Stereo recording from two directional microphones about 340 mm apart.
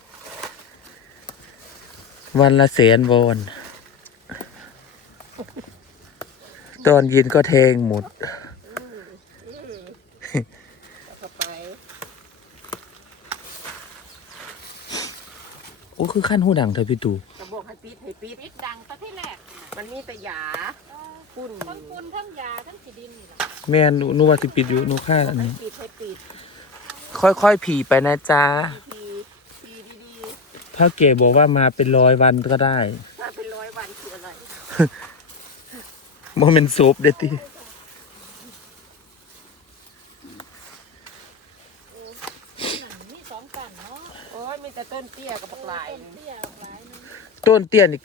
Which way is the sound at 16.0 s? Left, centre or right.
Centre.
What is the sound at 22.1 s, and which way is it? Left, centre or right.
Speech, right.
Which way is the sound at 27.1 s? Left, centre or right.
Centre.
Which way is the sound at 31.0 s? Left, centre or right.
Centre.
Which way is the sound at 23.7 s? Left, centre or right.
Centre.